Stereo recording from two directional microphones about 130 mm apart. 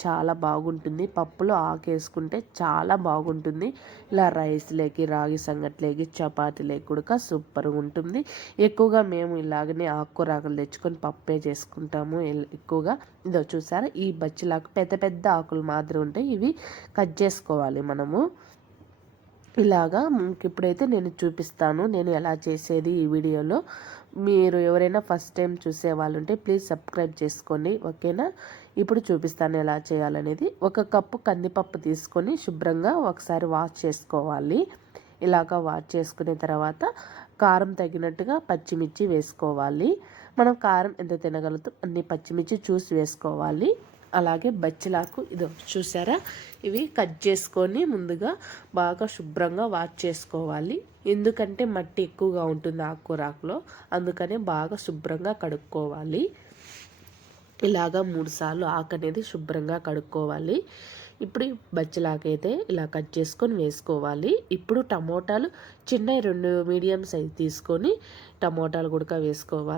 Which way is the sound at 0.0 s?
40° right (ahead or behind).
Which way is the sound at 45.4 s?
45° right (ahead or behind).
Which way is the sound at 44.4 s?
25° right (ahead or behind).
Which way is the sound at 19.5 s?
40° right (ahead or behind).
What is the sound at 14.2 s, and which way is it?
A woman's voice, 40° right (ahead or behind).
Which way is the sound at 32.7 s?
25° right (ahead or behind).